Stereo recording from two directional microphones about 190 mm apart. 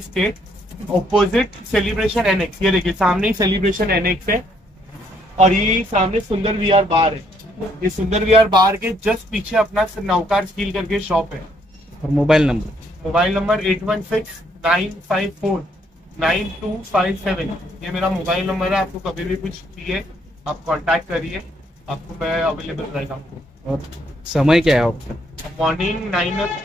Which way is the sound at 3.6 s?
50° right (ahead or behind).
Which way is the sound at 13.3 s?
Centre (ahead or behind).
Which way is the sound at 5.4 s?
35° right (ahead or behind).